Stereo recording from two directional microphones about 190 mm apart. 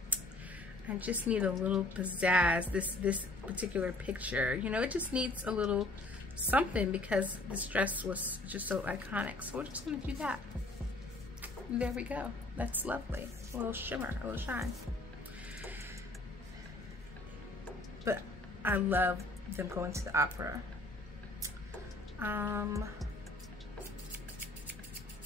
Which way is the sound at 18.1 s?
15° right (ahead or behind).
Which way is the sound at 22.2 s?
10° right (ahead or behind).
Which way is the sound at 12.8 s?
10° right (ahead or behind).